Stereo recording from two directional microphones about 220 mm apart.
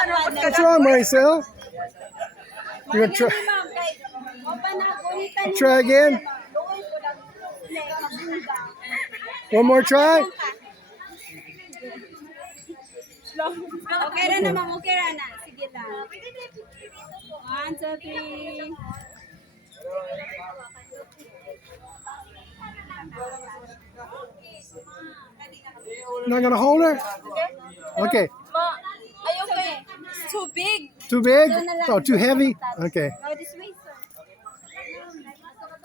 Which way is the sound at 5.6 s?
15° left (ahead or behind).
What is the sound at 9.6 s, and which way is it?
Speech, 15° right (ahead or behind).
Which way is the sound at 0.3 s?
Centre (ahead or behind).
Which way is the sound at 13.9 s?
45° right (ahead or behind).